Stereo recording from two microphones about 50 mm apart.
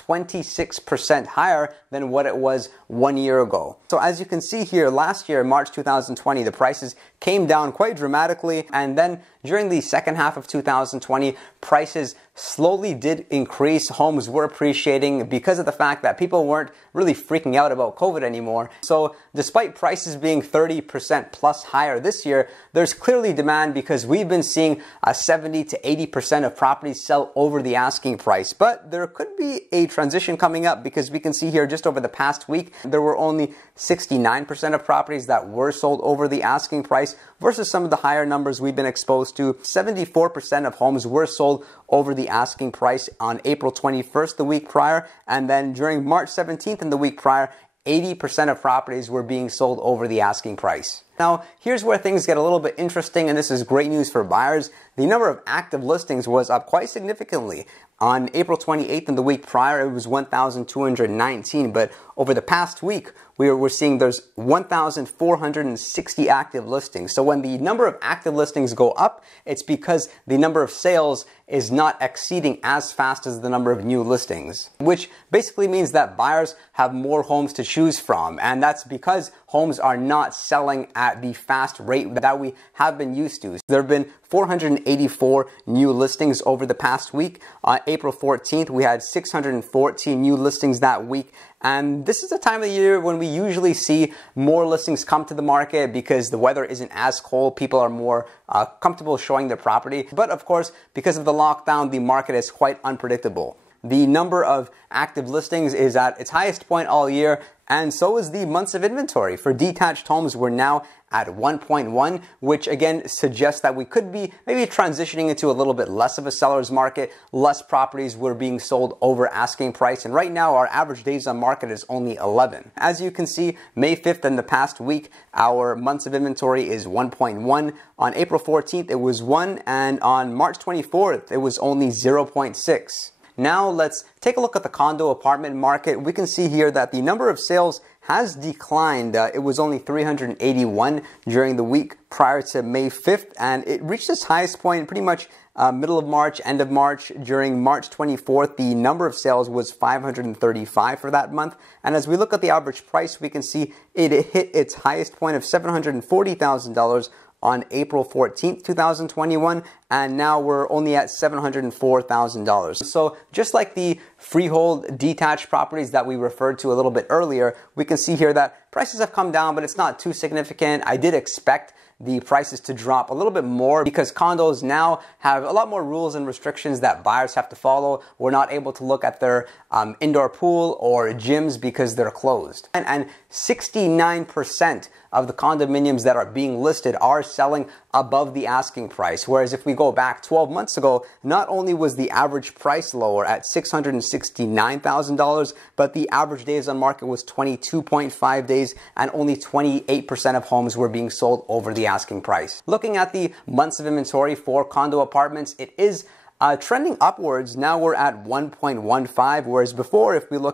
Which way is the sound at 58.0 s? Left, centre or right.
Right.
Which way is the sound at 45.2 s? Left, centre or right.
Right.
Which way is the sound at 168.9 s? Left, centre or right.
Right.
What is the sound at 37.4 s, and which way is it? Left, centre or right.
Speech, right.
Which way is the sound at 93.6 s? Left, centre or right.
Centre.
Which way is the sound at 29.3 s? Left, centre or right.
Right.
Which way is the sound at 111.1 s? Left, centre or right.
Right.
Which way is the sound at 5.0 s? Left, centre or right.
Right.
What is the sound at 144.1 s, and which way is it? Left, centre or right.
Speech, right.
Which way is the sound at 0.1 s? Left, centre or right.
Right.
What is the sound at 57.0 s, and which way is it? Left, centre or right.
Speech, right.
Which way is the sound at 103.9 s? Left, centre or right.
Right.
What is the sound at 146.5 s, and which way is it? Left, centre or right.
Speech, right.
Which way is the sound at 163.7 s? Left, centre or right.
Centre.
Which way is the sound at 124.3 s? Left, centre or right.
Right.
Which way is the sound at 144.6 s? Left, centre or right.
Right.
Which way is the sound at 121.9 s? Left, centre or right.
Right.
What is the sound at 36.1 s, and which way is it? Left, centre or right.
Speech, right.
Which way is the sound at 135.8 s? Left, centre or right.
Right.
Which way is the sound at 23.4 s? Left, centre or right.
Right.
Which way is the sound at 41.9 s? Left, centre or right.
Right.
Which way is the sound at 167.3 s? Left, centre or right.
Right.